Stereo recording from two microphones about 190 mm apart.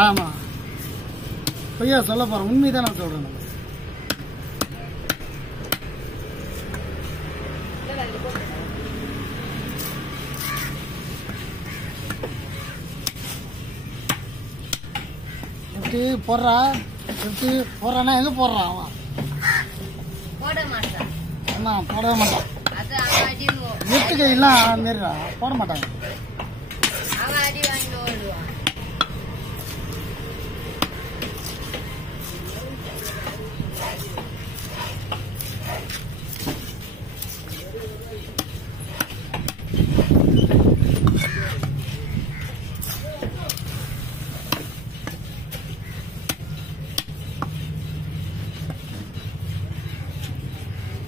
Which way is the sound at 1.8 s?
10° right (ahead or behind).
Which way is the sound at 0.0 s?
5° right (ahead or behind).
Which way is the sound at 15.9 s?
25° right (ahead or behind).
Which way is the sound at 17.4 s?
25° right (ahead or behind).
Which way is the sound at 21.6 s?
30° right (ahead or behind).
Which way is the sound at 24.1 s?
15° right (ahead or behind).